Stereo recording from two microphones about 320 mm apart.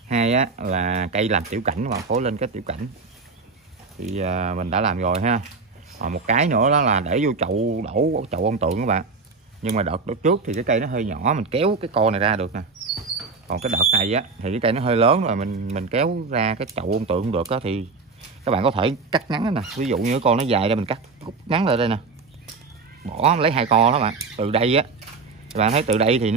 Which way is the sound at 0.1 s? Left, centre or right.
Right.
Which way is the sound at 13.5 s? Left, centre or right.
Right.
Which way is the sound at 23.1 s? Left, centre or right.
Centre.